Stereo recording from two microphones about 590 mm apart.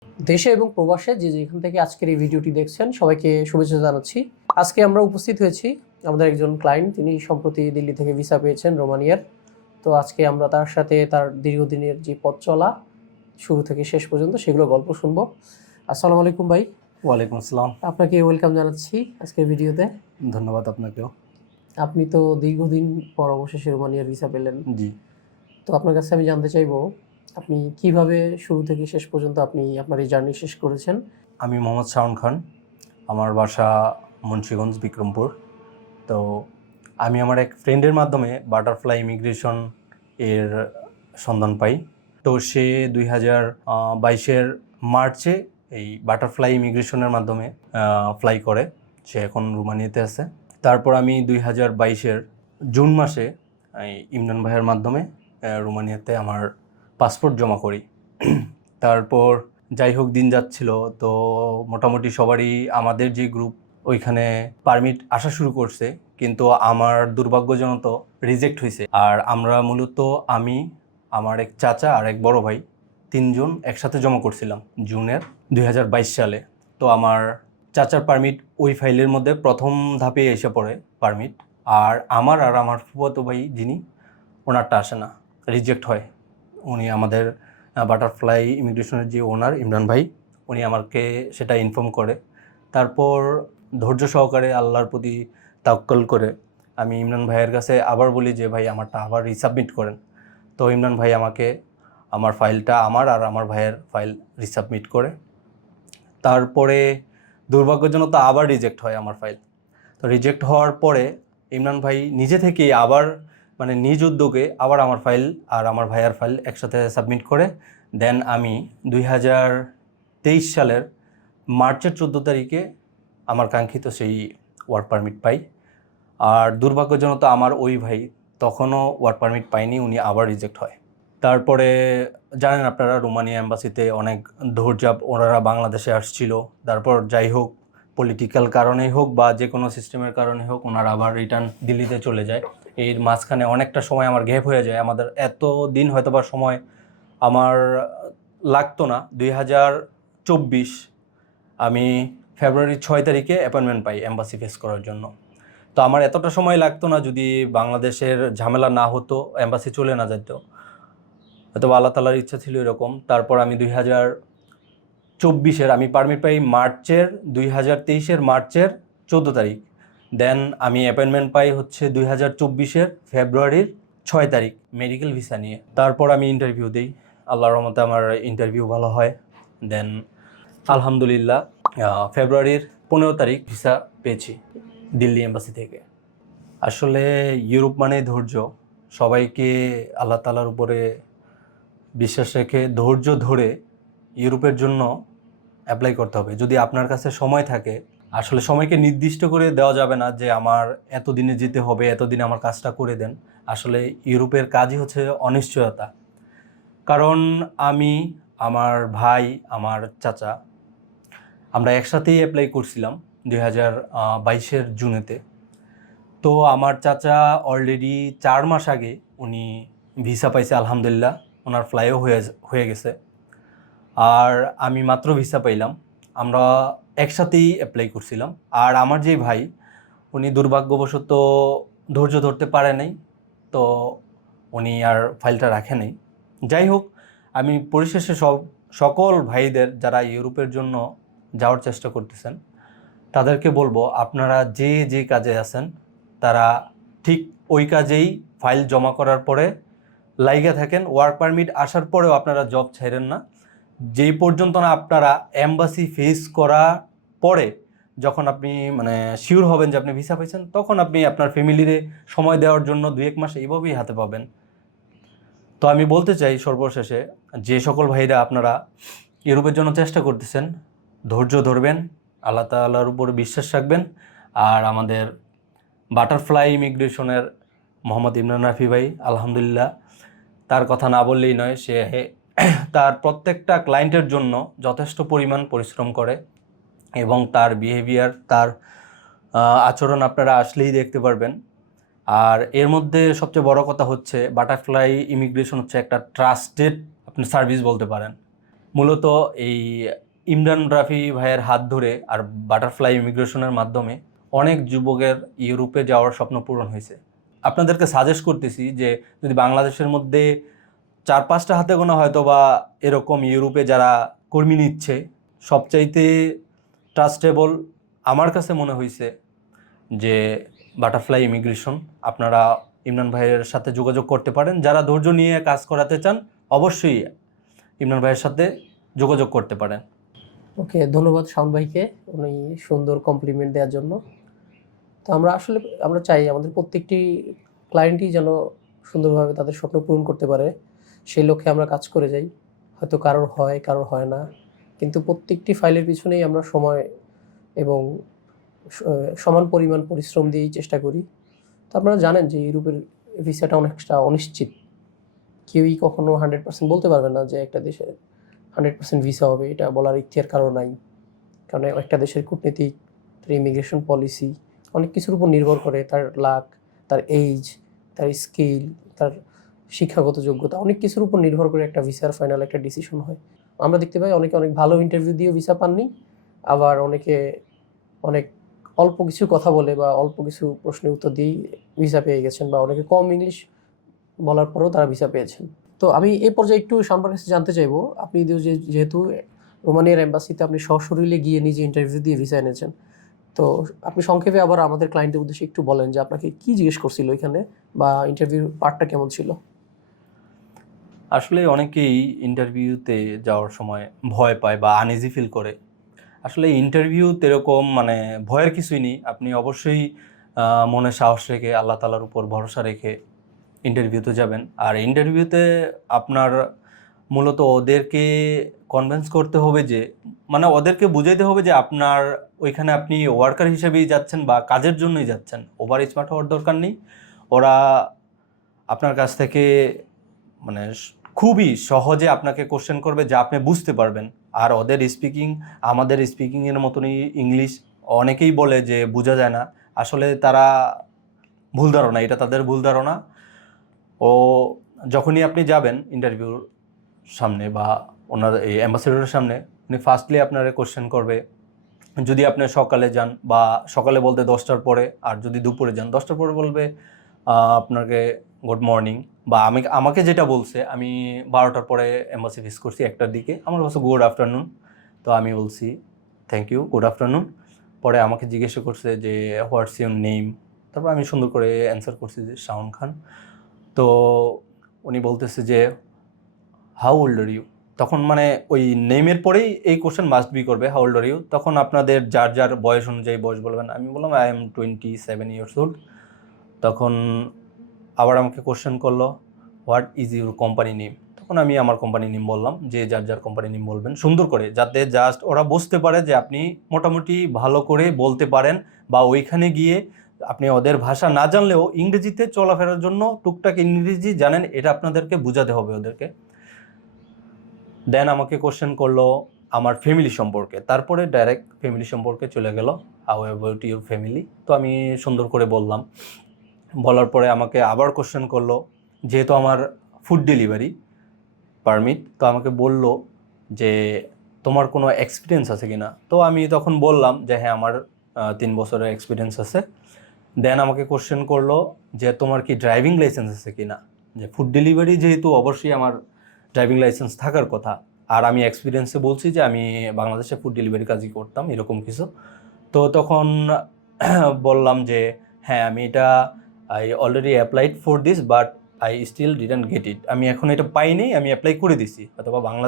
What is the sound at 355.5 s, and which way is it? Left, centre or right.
Speech, left.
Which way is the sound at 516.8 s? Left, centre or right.
Right.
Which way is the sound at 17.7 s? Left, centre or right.
Left.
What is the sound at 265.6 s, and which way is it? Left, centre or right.
Speech, right.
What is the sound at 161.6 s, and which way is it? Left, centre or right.
Speech, right.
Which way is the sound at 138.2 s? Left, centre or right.
Right.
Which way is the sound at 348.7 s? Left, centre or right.
Left.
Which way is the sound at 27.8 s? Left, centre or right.
Left.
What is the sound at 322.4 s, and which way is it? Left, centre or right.
Speech, right.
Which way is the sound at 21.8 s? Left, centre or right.
Left.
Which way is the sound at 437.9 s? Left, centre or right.
Right.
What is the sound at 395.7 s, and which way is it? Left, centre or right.
Speech, left.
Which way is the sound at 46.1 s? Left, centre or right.
Right.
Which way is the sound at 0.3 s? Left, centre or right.
Left.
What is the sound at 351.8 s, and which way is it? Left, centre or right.
Speech, left.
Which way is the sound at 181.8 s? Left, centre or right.
Right.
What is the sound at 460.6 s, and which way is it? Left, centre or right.
Speech, right.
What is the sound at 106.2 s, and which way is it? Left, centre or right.
Speech, right.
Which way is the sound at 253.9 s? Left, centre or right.
Right.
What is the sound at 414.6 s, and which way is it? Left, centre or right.
Speech, right.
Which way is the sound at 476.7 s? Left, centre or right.
Right.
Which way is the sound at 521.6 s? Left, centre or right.
Right.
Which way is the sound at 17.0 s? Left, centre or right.
Right.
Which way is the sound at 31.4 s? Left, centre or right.
Right.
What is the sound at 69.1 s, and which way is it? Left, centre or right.
Speech, right.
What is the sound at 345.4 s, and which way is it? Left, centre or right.
Speech, left.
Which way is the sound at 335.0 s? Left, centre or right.
Left.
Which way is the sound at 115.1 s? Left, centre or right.
Right.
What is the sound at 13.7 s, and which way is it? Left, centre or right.
Speech, left.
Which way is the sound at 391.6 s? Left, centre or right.
Left.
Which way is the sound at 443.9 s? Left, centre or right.
Right.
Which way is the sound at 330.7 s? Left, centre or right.
Left.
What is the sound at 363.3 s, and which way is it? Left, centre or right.
Speech, left.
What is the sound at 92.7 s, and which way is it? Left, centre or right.
Speech, right.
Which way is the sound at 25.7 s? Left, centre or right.
Left.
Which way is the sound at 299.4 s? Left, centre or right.
Right.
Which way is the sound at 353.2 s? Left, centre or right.
Left.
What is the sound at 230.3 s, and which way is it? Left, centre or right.
Speech, right.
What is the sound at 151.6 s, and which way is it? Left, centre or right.
Speech, right.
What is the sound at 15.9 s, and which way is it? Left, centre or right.
Speech, left.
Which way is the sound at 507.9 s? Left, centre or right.
Right.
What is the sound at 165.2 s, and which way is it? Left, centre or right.
Speech, right.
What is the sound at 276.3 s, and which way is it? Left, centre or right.
Speech, right.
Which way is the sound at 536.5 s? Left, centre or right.
Right.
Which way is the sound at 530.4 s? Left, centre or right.
Right.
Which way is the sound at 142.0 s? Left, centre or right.
Right.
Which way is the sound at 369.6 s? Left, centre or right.
Left.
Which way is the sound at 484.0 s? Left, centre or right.
Right.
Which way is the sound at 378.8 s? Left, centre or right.
Left.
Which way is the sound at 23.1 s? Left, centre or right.
Left.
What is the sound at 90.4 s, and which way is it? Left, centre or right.
Speech, right.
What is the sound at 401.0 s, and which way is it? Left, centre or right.
Speech, right.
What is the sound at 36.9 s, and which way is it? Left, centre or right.
Speech, right.